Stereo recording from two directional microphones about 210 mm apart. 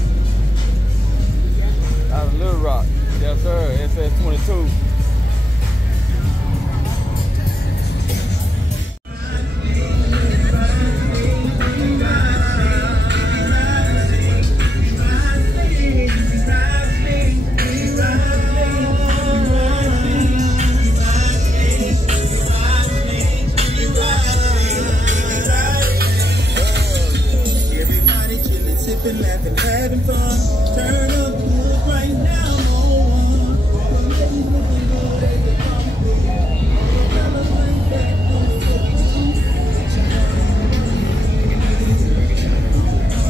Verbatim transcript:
Out of Little Rock. Yes, sir. S S twenty-two. Laughing, having fun. Turn up good right now.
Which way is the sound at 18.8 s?
35° right (ahead or behind).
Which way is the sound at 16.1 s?
50° right (ahead or behind).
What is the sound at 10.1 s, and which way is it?
Music, 55° right (ahead or behind).